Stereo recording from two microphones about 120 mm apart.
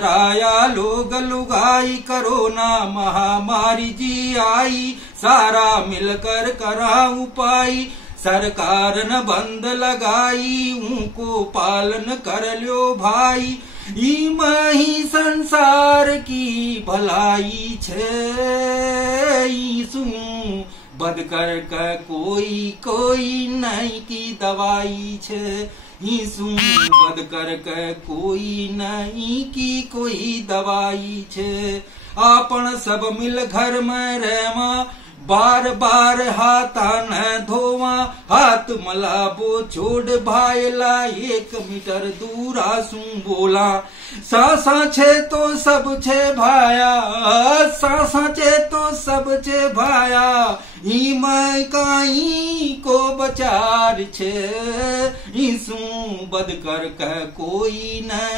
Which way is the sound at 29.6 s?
15° right (ahead or behind).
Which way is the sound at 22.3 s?
15° right (ahead or behind).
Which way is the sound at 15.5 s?
15° right (ahead or behind).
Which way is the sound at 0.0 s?
15° right (ahead or behind).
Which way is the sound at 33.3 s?
15° right (ahead or behind).